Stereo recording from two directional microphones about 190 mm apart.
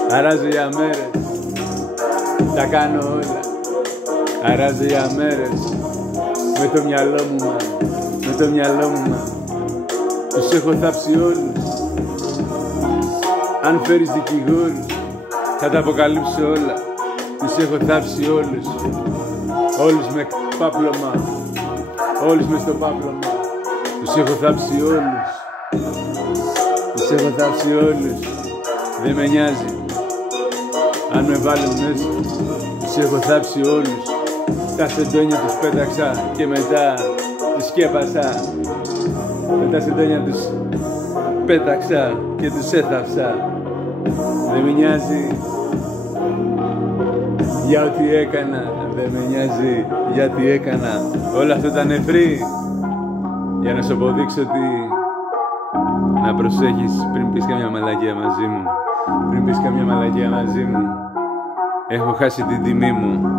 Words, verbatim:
Αράζει για μέρες, τα κάνω όλα. Αράζει για μέρες, με το μυαλό μου μα, με το μυαλό μου μα. Τους έχω θάψει όλους. Αν φέρεις δικηγόρους, θα τα αποκαλύψω όλα. Τους έχω θάψει όλους. Όλους με πάπλωμα, όλους μες στο πάπλωμα. Τους έχω θάψει όλους. Τους έχω θάψει όλους. Δεν με νοιάζει αν με βάλουν μέσα. Τους έχω θάψει όλους. Τα σεντόνια τους πέταξα και μετά τους σκέπασα. Με τα σεντόνια τους πέταξα και τους έθαψα. Δεν με νοιάζει για ό,τι έκανα. Δεν με νοιάζει γιατί έκανα. Όλα αυτά ήταν free για να σου αποδείξω ότι να προσέχεις πριν πεις καμιά μαλακία μαζί μου. Πριν πεις καμιά μαλακία μαζί μου. Έχω χάσει την τιμή μου.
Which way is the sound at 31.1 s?
5° right (ahead or behind).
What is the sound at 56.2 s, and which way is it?
Speech, 5° right (ahead or behind).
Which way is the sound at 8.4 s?
15° right (ahead or behind).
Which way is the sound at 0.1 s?
10° right (ahead or behind).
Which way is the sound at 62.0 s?
Centre (ahead or behind).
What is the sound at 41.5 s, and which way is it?
Speech, 5° right (ahead or behind).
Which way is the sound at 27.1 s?
15° right (ahead or behind).